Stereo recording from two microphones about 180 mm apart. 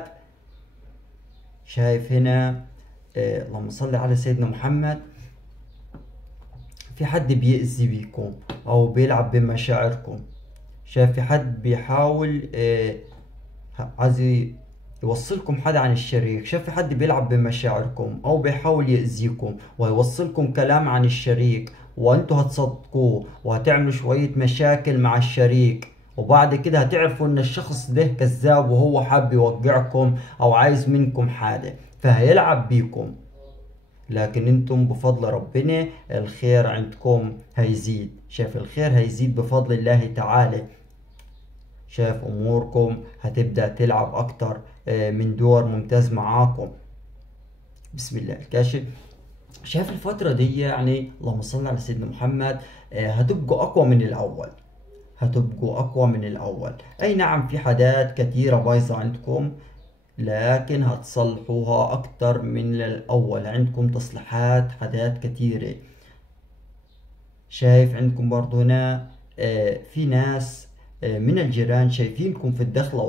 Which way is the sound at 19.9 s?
40° left (ahead or behind).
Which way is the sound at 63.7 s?
40° left (ahead or behind).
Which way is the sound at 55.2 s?
40° left (ahead or behind).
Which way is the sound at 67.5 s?
40° left (ahead or behind).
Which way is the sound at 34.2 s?
45° left (ahead or behind).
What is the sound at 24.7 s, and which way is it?
Speech, 40° left (ahead or behind).